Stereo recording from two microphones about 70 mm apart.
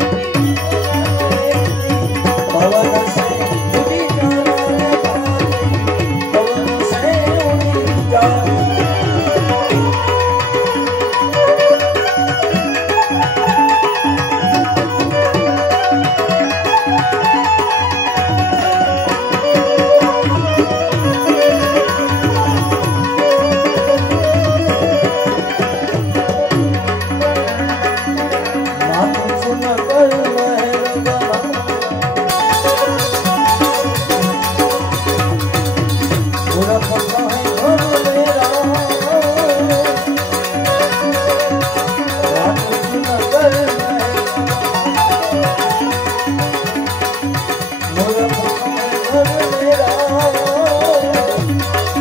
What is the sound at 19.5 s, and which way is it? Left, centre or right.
Music, left.